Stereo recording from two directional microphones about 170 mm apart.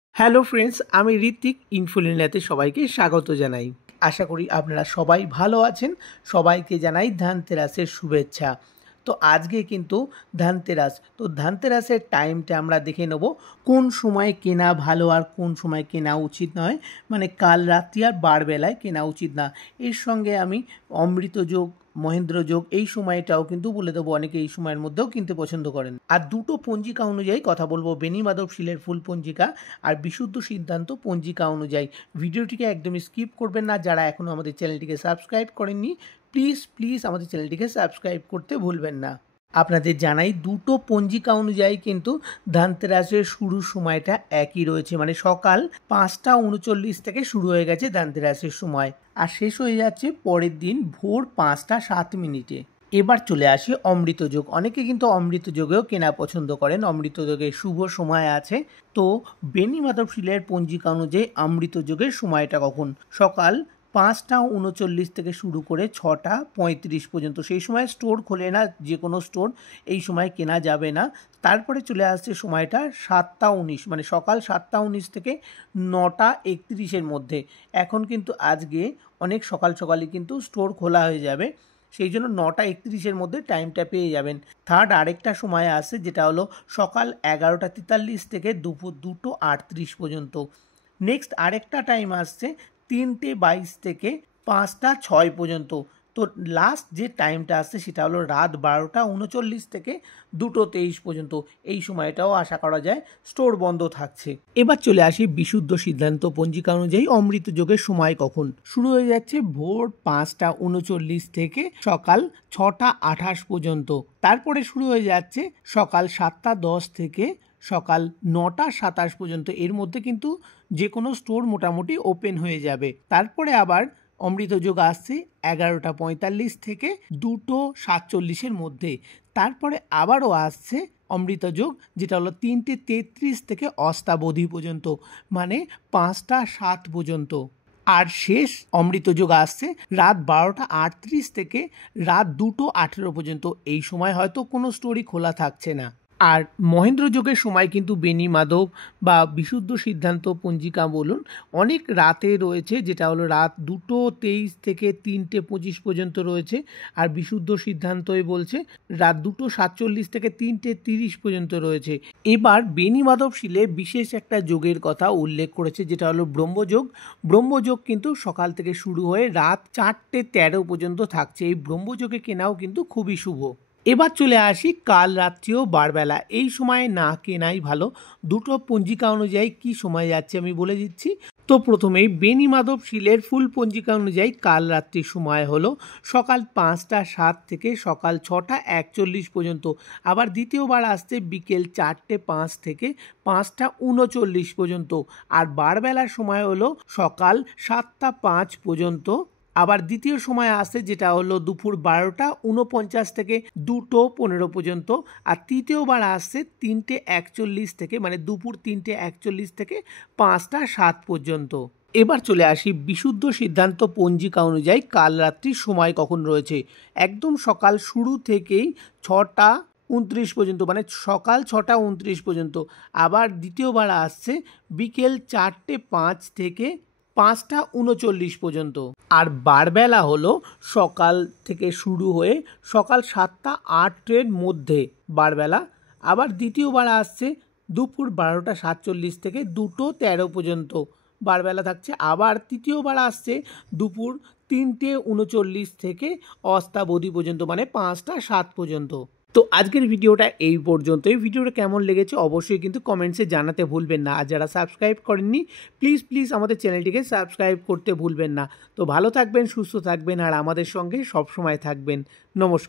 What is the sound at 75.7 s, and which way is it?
Speech, 25° left (ahead or behind).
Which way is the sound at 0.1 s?
35° left (ahead or behind).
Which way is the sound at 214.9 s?
40° left (ahead or behind).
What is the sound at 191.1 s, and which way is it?
Speech, 40° left (ahead or behind).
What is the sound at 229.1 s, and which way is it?
Speech, 25° left (ahead or behind).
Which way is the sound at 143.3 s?
35° left (ahead or behind).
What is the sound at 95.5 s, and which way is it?
Speech, 40° left (ahead or behind).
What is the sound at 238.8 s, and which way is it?
Speech, 35° left (ahead or behind).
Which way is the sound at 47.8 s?
35° left (ahead or behind).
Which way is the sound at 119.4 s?
35° left (ahead or behind).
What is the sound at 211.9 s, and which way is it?
Speech, 30° left (ahead or behind).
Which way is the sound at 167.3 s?
40° left (ahead or behind).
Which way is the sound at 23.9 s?
30° left (ahead or behind).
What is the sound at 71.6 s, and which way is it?
Speech, 45° left (ahead or behind).